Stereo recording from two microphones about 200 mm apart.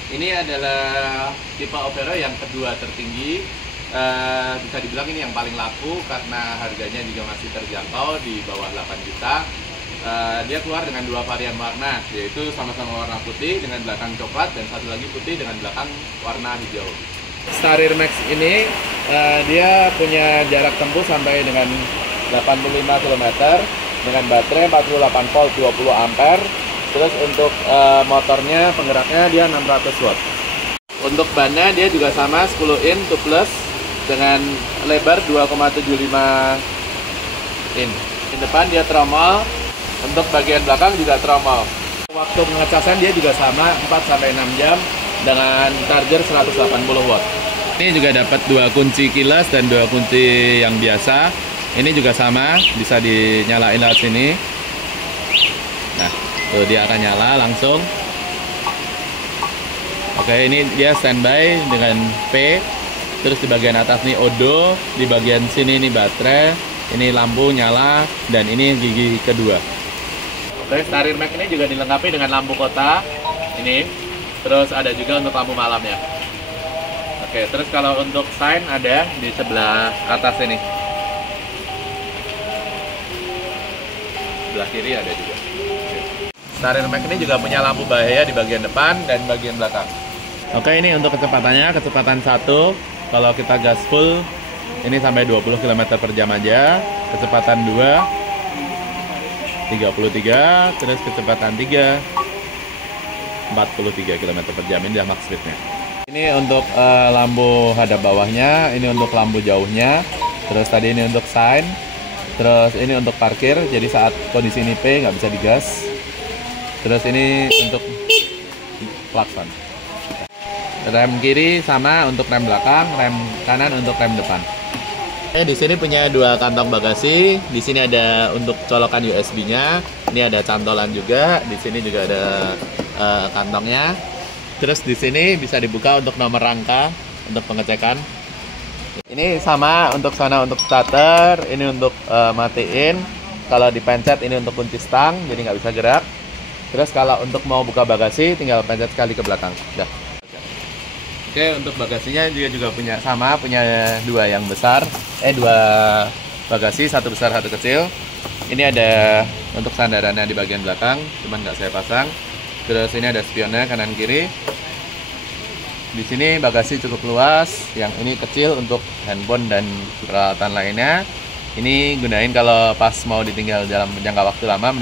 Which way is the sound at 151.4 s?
20° right (ahead or behind).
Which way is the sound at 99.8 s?
85° right.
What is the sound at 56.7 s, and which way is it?
Speech, 65° right (ahead or behind).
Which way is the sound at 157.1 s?
Centre (ahead or behind).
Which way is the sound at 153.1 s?
15° right (ahead or behind).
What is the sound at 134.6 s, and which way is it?
Speech, 40° left (ahead or behind).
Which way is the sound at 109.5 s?
45° left (ahead or behind).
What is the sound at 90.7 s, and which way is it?
Speech, 80° right.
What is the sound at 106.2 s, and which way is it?
Speech, 45° left (ahead or behind).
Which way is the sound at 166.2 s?
10° right (ahead or behind).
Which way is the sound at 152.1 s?
10° right (ahead or behind).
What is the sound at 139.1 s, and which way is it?
Speech, 15° left (ahead or behind).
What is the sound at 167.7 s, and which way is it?
Speech, 20° left (ahead or behind).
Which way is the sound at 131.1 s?
15° left (ahead or behind).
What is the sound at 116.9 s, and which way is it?
Speech, 55° left (ahead or behind).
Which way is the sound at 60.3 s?
65° right (ahead or behind).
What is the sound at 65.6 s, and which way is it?
Speech, 65° right (ahead or behind).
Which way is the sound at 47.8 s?
60° right (ahead or behind).